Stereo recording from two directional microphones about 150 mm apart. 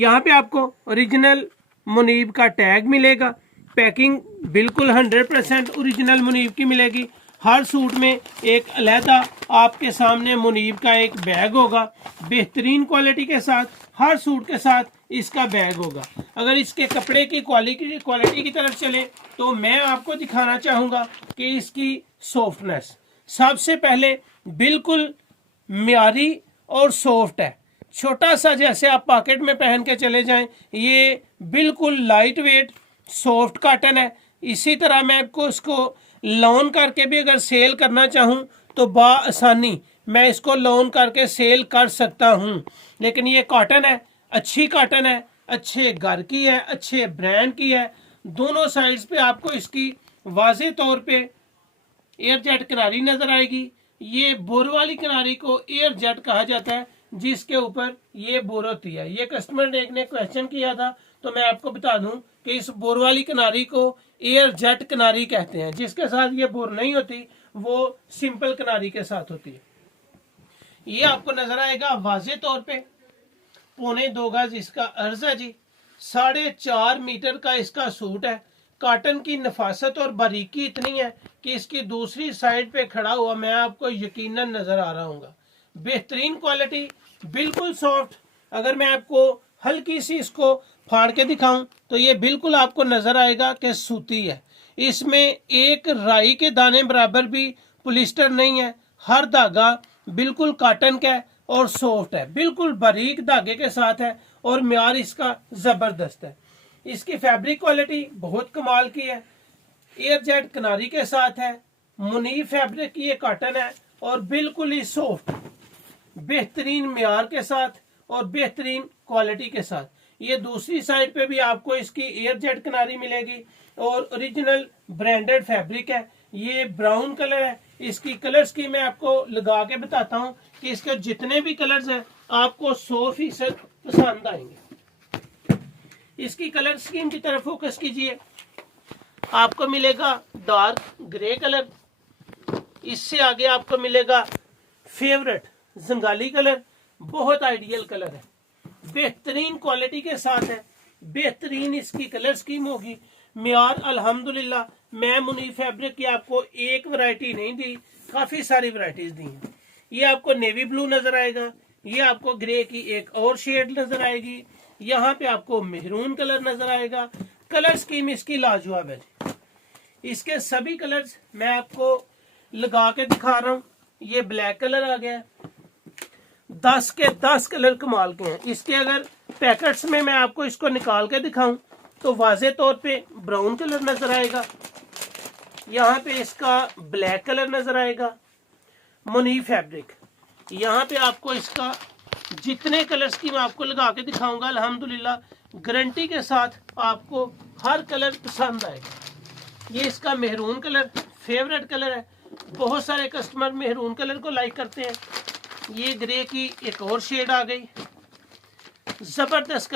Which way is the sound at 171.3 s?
90° left.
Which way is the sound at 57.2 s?
35° left (ahead or behind).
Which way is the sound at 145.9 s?
25° right (ahead or behind).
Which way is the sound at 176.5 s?
5° left (ahead or behind).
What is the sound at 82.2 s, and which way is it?
Speech, 20° left (ahead or behind).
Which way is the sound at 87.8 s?
25° left (ahead or behind).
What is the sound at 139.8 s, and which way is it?
Speech, 10° right (ahead or behind).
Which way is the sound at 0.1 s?
80° left.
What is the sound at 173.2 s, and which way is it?
Speech, 15° left (ahead or behind).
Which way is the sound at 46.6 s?
35° left (ahead or behind).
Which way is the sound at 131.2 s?
25° left (ahead or behind).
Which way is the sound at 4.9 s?
65° left (ahead or behind).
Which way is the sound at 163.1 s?
70° left (ahead or behind).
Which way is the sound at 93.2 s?
25° left (ahead or behind).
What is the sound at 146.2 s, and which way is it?
Speech, 15° right (ahead or behind).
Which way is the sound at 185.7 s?
20° left (ahead or behind).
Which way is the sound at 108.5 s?
45° left (ahead or behind).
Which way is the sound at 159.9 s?
70° left (ahead or behind).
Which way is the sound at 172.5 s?
35° left (ahead or behind).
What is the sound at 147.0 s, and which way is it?
Speech, 30° right (ahead or behind).